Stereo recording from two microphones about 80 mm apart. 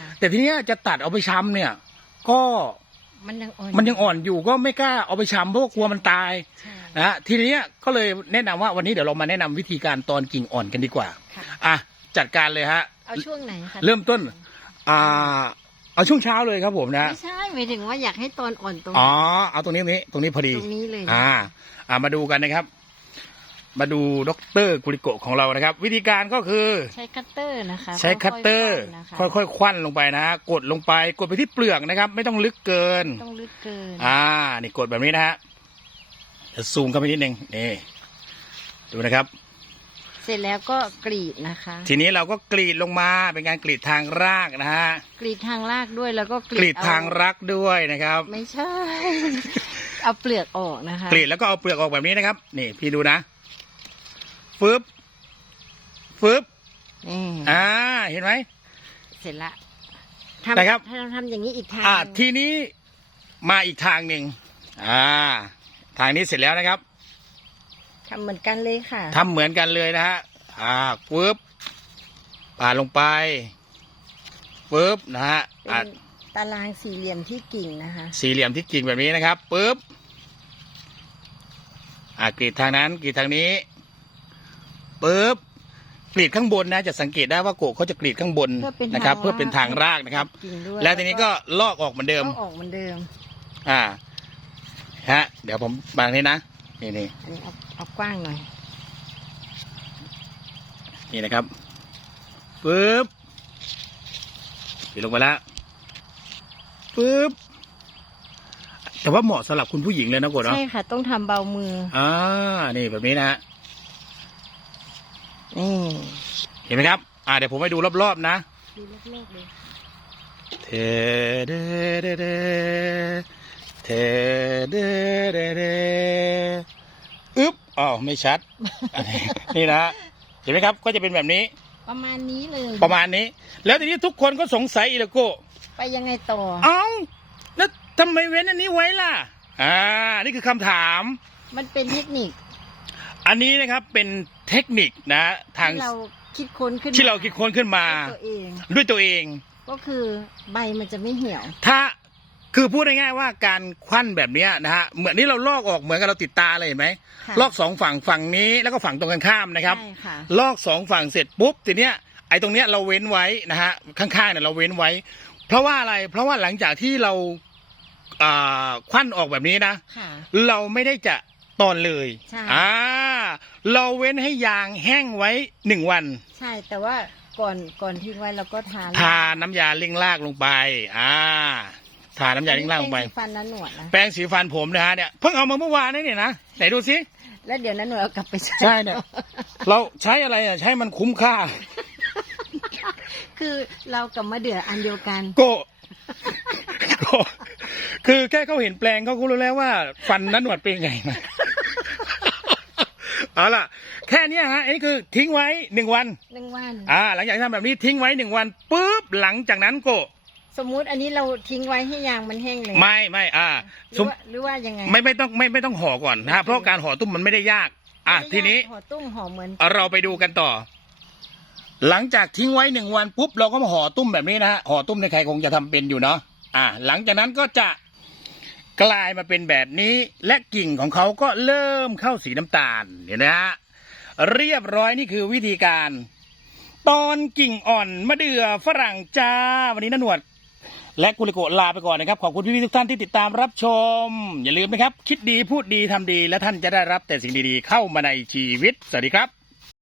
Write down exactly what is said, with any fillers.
แต่ทีนี้จะตัดเอาไปชำเนี่ยก็มันยังอ่อนมันยังอ่อนอยู่ก็ไม่กล้าเอาไปชำเพราะกลัวมันตายนะทีนี้ก็เลยแนะนำว่าวันนี้เดี๋ยวเรามาแนะนำวิธีการตอนกิ่งอ่อนกันดีกว่าอ่ะจัดการเลยฮะเอาช่วงไหนคะเริ่มต้นอ่าเอาช่วงเช้าเลยครับผมนะไม่ใช่หมายถึงว่าอยากให้ตอนอ่อนตรงอ๋อเอาตรงนี้ตรงนี้ตรงนี้พอดีตรงนี้เลยอ่าอ่ามาดูกันนะครับมาดูดร.กุริโกะของเรานะครับวิธีการก็คือใช้คัตเตอร์นะคะใช้คัตเตอร์ค่อยๆควันลงไปนะฮะกดลงไปกดไปที่เปลือกนะครับไม่ต้องลึกเกินต้องลึกเกินอ่านี่กดแบบนี้นะฮะจะซูมเข้าไปนิดนึงนี่ดูนะครับเสร็จแล้วก็กรีดนะคะทีนี้เราก็กรีดลงมาเป็นการกรีดทางรากนะฮะกรีดทางรากด้วยแล้วก็กรีดทางรากด้วยนะครับไม่ใช่เอาเปลือกออกนะคะกรีดแล้วก็เอาเปลือกออกแบบนี้นะครับนี่พี่ดูนะฟึบฟึบอ่าเห็นไหมเสร็จละทำนะครับถ้าเราทำอย่างนี้อีกทางอ่าทีนี้มาอีกทางหนึ่งอ่าทางนี้เสร็จแล้วนะครับทำเหมือนกันเลยค่ะทำเหมือนกันเลยนะฮะอ่าฟึบปาดลงไปฟึบนะฮะเป็นตารางสี่เหลี่ยมที่กิ่งนะคะสี่เหลี่ยมที่กิ่งแบบนี้นะครับปึ๊บอ่ากรีดทางนั้นกรีดทางนี้ปึ๊บกรีดข้างบนนะจะสังเกตได้ว่าโกะเขาจะกรีดข้างบนนะครับเพื่อเป็นทางรากนะครับแล้วทีนี้ก็ลอกออกเหมือนเดิมลอกออกเหมือนเดิมอ่าฮะเดี๋ยวผมบางนี้นะนี่นี่อันนี้เอาเอากว้างหน่อยนี่นะครับปึ๊บกรีดลงไปแล้วปึ๊บแต่ว่าเหมาะสำหรับคุณผู้หญิงเลยนะโกะเนาะใช่ค่ะต้องทำเบามืออ่านี่แบบนี้นะฮะเห็นไหมครับอ่าเดี๋ยวผมไปดูรอบๆนะดูรอบๆเลยเทเดเดเดเทเดเดเดอึ๊บอ๋อไม่ชัดนี่นะเห็นไหมครับก็จะเป็นแบบนี้ประมาณนี้เลยประมาณนี้แล้วทีนี้ทุกคนก็สงสัยอีกแล้วโก้ไปยังไงต่อเอ้าแล้วทำไมเว้นอันนี้ไว้ล่ะอ่านี่คือคำถามมันเป็นเทคนิคอันนี้นะครับเป็นเทคนิคนะทางที่เราคิดค้นขึ้นที่เราคิดค้นขึ้นมาด้วยตัวเองก็คือใบมันจะไม่เหี่ยวถ้าคือพูดง่ายๆว่าการควันแบบนี้นะฮะเหมือนนี้เราลอกออกเหมือนกับเราติดตาเลยเห็นไหมลอกสองฝั่งฝั่งนี้แล้วก็ฝั่งตรงกันข้ามนะครับลอกสองฝั่งเสร็จปุ๊บทีเนี้ยไอ้ตรงเนี้ยเราเว้นไว้นะฮะข้างๆเนี่ยเราเว้นไว้เพราะว่าอะไรเพราะว่าหลังจากที่เราอ่าควันออกแบบนี้นะเราไม่ได้จะตอนเลยอ่าเราเว้นให้ยางแห้งไว้หนึ่งวันใช่แต่ว่าก่อนก่อนทิ้งไว้เราก็ทาทาน้ำยาเร่งรากลงไปอ่าทาน้ำยาเร่งรากลงไปแปรงสีฟันนั้นหนวดนะแปรงสีฟันผมนะฮะเนี่ยเพิ่งเอามาเมื่อวานนี่เนี่ยนะไหนดูสิแล้วเดี๋ยวนั้นหนวดเอากลับไปใช้ใช่เนี่ยเราใช้อะไรอ่ะใช้มันคุ้มค่าคือเรากับมะเดื่ออันเดียวกันโกโกคือแค่เขาเห็นแปลงเขาก็รู้แล้วว่าฟันนั้นหนวดเป็นไงนะเอาล่ะแค่นี้ฮะอันนี้คือทิ้งไว้หนึ่งวันหนึ่งวันอ่าหลังจากทำแบบนี้ทิ้งไว้หนึ่งวันปุ๊บหลังจากนั้นโกสมมุติอันนี้เราทิ้งไว้ให้ยางมันแห้งเลยไม่ไม่อ่าหรือว่าหรือว่ายังไงไม่ไม่ต้องไม่ไม่ต้องห่อก่อนนะเพราะการห่อตุ้มมันไม่ได้ยากอ่ะทีนี้ห่อตุ้มห่อเหมือนเราไปดูกันต่อหลังจากทิ้งไว้หนึ่งวันปุ๊บเราก็มาห่อตุ้มแบบนี้นะฮะห่อตุ้มในใครคงจะทำเป็นอยู่เนาะอ่าหลังจากนั้นก็จะกลายมาเป็นแบบนี้และกิ่งของเขาก็เริ่มเข้าสีน้ำตาลเห็นไหมฮะเรียบร้อยนี่คือวิธีการตอนกิ่งอ่อนมะเดื่อฝรั่งจ้าวันนี้น้าหนวดและกุริโกะลาไปก่อนนะครับขอบคุณพี่ๆทุกท่านที่ติดตามรับชมอย่าลืมนะครับคิดดีพูดดีทำดีและท่านจะได้รับแต่สิ่งดีๆเข้ามาในชีวิตสวัสดีครับ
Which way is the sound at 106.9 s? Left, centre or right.
Centre.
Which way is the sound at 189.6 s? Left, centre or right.
Left.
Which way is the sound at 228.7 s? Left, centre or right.
Left.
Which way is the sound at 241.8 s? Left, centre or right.
Left.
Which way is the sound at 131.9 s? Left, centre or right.
Right.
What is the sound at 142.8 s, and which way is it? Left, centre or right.
A man's voice, centre.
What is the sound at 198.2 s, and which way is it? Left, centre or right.
Speech, centre.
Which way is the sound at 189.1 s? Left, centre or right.
Centre.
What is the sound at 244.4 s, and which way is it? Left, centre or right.
A man's voice, left.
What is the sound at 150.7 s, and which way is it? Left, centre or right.
Speech, left.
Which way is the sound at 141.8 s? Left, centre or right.
Left.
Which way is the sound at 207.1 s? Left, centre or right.
Centre.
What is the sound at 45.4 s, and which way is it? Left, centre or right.
Speech, centre.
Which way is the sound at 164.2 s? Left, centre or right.
Left.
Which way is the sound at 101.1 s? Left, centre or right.
Centre.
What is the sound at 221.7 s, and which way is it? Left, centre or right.
Speech, left.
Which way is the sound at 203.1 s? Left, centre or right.
Centre.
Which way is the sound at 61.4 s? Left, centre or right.
Right.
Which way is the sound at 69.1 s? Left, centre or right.
Centre.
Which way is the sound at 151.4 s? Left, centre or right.
Left.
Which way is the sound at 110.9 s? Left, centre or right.
Left.